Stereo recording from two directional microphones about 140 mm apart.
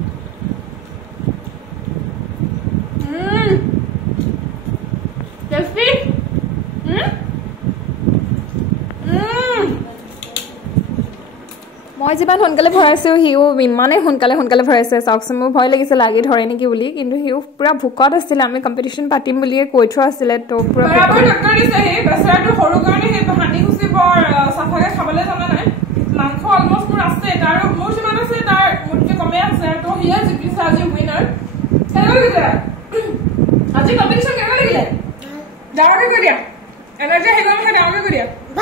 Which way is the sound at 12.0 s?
50° left (ahead or behind).